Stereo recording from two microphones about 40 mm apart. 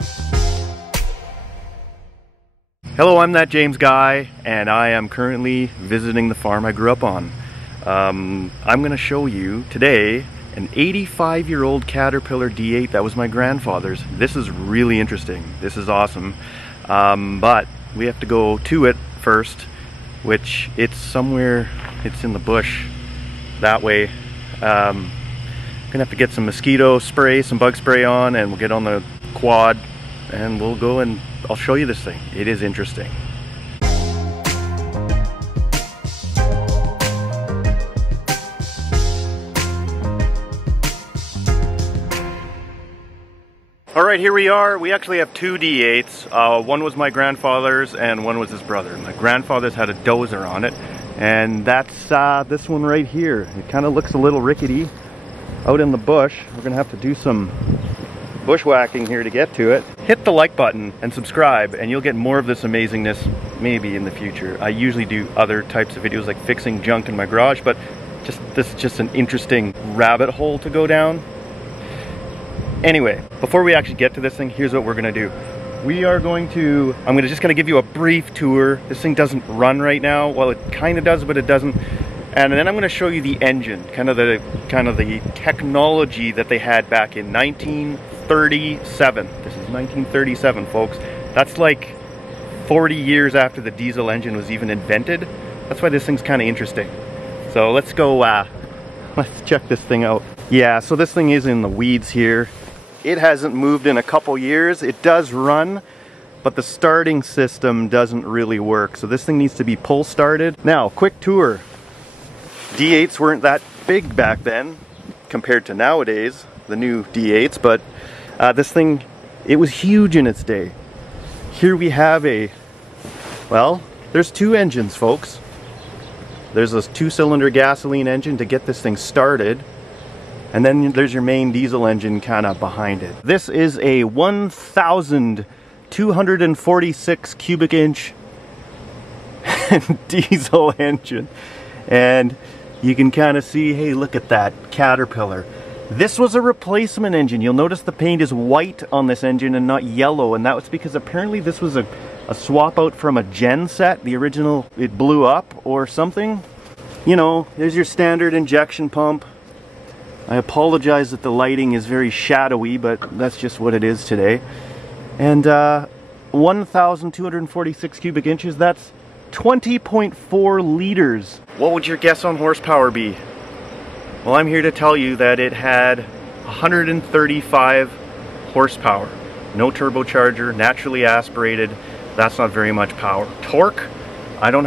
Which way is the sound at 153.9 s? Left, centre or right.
Centre.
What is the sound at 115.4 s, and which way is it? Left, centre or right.
Speech, centre.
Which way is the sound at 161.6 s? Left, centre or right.
Centre.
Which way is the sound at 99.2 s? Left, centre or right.
Right.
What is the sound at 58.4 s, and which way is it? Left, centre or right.
Speech, right.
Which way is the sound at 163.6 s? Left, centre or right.
Centre.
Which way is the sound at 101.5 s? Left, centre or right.
Centre.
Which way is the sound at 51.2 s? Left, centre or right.
Centre.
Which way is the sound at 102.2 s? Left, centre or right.
Centre.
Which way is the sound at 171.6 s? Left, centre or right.
Centre.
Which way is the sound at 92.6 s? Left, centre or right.
Centre.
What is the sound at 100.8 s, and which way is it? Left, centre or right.
Speech, centre.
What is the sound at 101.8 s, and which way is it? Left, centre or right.
Speech, centre.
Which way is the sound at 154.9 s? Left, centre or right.
Right.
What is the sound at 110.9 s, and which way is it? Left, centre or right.
Speech, centre.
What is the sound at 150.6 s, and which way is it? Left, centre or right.
Speech, centre.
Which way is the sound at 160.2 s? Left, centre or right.
Centre.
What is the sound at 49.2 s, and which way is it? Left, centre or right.
A man's voice, centre.